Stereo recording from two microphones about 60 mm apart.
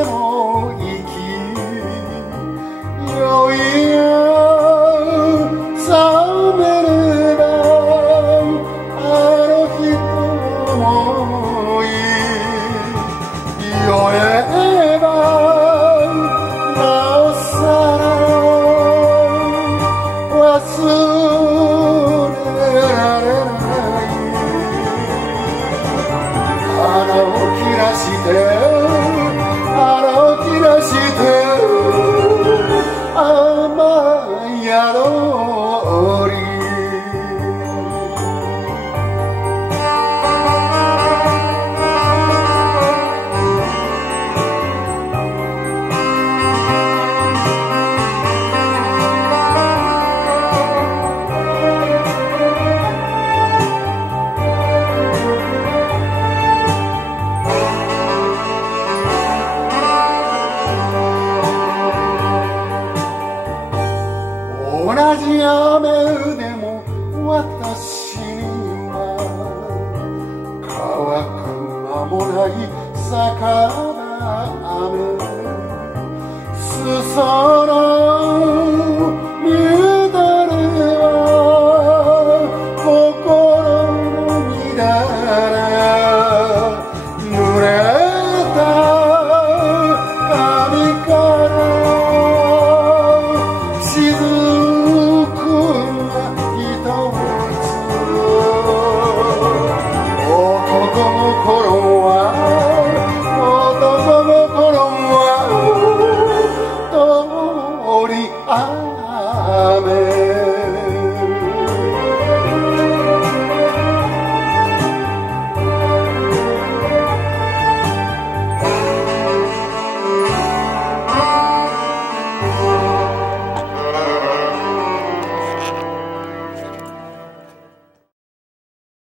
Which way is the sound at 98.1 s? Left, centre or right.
Right.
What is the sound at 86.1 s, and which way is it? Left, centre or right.
Music, right.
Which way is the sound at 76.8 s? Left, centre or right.
Right.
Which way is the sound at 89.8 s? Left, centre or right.
Right.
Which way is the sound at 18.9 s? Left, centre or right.
Centre.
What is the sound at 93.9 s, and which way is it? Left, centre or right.
Music, right.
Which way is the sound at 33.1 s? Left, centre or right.
Centre.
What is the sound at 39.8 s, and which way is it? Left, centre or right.
Music, right.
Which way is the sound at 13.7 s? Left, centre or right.
Right.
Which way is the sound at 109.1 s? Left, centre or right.
Right.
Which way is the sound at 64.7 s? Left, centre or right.
Right.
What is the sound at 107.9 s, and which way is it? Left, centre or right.
Speech, right.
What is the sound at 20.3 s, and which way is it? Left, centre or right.
Music, centre.